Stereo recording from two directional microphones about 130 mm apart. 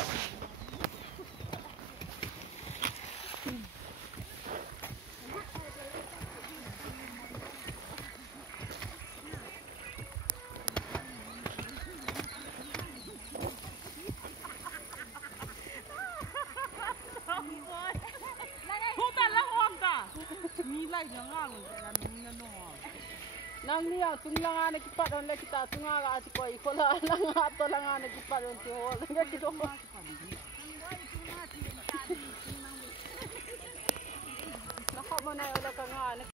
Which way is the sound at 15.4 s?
15° left (ahead or behind).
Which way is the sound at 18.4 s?
35° left (ahead or behind).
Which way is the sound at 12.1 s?
5° left (ahead or behind).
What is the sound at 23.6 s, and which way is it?
Speech, 35° left (ahead or behind).